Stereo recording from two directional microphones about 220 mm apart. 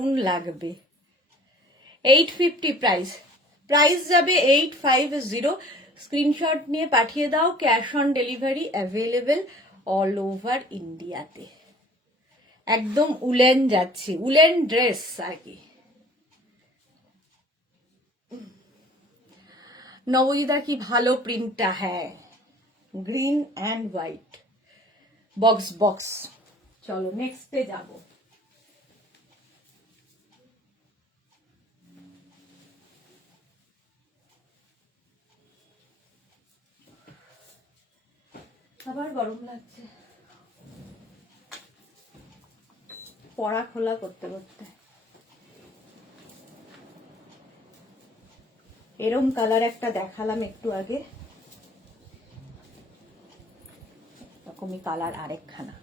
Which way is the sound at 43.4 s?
10° left (ahead or behind).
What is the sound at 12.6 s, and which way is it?
A woman's voice, 20° right (ahead or behind).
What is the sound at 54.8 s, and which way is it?
A woman's voice, 15° right (ahead or behind).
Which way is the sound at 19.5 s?
20° right (ahead or behind).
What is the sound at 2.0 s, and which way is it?
A woman's voice, 20° right (ahead or behind).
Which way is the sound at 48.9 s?
10° left (ahead or behind).